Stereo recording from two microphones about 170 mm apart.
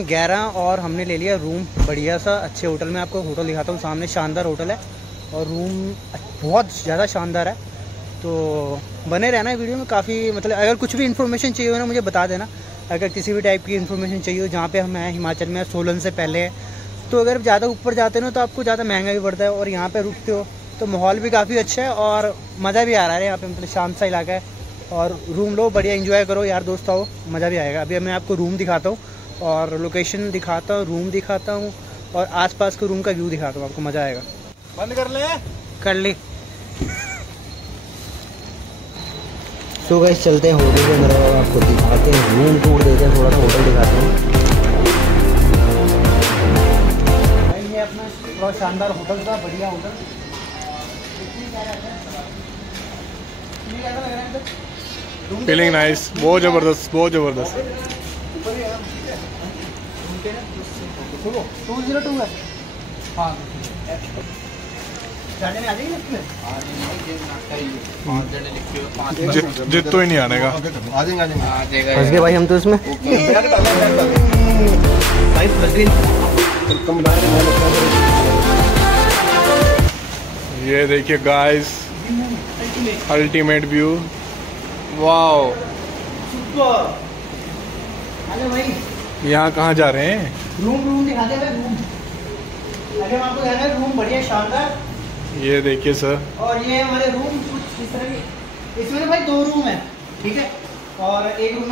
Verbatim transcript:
ग्यारह और हमने ले लिया रूम बढ़िया सा अच्छे होटल में। आपको होटल दिखाता हूँ, सामने शानदार होटल है और रूम बहुत ज़्यादा शानदार है। तो बने रहना वीडियो में, काफ़ी मतलब अगर कुछ भी इन्फॉर्मेशन चाहिए हो ना मुझे बता देना। अगर किसी भी टाइप की इन्फॉर्मेशन चाहिए हो, जहाँ पे हम हैं हिमाचल में सोलन से पहले है, तो अगर ज़्यादा ऊपर जाते हो ना तो आपको ज़्यादा महंगा भी पड़ता है, और यहाँ पे रुकते हो तो माहौल भी काफ़ी अच्छा है और मज़ा भी आ रहा है यहाँ पे, मतलब शांत सा इलाका है। और रूम लो बढ़िया, एंजॉय करो यार दोस्त आओ, मज़ा भी आएगा। अभी मैं आपको रूम दिखाता हूँ और लोकेशन दिखाता हूँ, रूम दिखाता हूँ और आसपास के रूम का व्यू दिखाता हूँ, आपको मज़ा आएगा। बंद कर ले कर ली तो गाइस चलते हैं होटल के अंदर और आपको दिखाते हैं, रूम टूर देते हैं, थोड़ा सा होटल दिखाते हैं। ये अपना बहुत शानदार होटल था, बढ़िया होटल। फीलिंग नाइस, बहुत ज़बरदस्त बहुत ज़बरदस्त। टू जीरो टू है हाँ, जित तो ही नहीं आने का फंस गए भाई हम तो इसमें। ये देखिए गाइस, अल्टीमेट व्यू, वाओ यहाँ कहाँ जा रहे हैं? रूम रूम दिखाते हैं रूम, अगर आपको जाना है रूम बढ़िया शानदार। ये देखिए सर, और ये हमारे रूम कुछ इस तरह के, इसमें भाई दो रूम है ठीक है, और एक रूम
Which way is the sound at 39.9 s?
50° right (ahead or behind).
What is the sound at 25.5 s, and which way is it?
Speech, 5° left (ahead or behind).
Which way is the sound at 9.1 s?
10° left (ahead or behind).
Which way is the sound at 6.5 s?
10° left (ahead or behind).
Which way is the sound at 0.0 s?
5° left (ahead or behind).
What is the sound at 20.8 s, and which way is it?
Speech, 10° left (ahead or behind).